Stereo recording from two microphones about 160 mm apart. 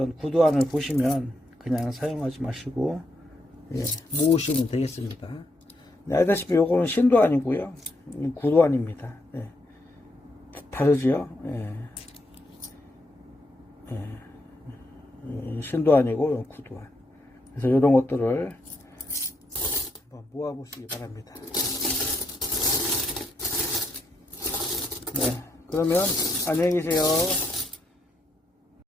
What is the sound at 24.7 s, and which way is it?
Sewing machine, centre (ahead or behind).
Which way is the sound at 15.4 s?
15° left (ahead or behind).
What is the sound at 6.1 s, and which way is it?
Speech, 15° left (ahead or behind).